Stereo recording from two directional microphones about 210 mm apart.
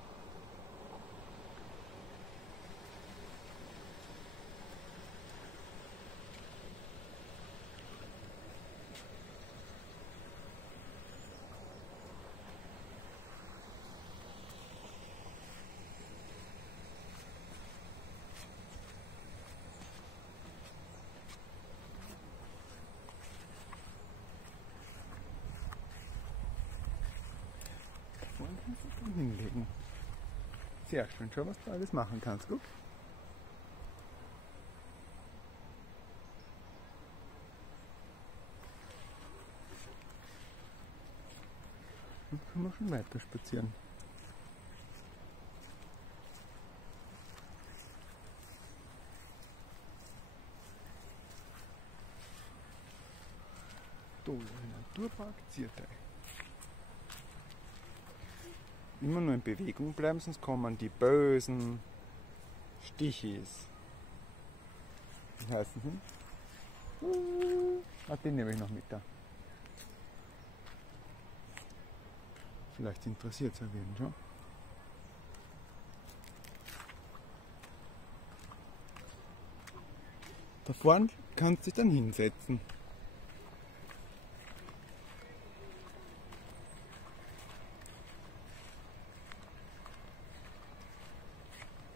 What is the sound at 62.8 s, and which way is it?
Speech, centre (ahead or behind).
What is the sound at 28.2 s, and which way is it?
Speech, 10° left (ahead or behind).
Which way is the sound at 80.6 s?
30° left (ahead or behind).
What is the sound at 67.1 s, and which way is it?
Owl, 10° left (ahead or behind).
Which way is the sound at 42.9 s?
5° left (ahead or behind).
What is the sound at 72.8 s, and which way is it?
Speech, centre (ahead or behind).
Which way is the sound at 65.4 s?
15° left (ahead or behind).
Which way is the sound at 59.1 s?
5° left (ahead or behind).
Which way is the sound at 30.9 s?
5° left (ahead or behind).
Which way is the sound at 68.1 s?
5° left (ahead or behind).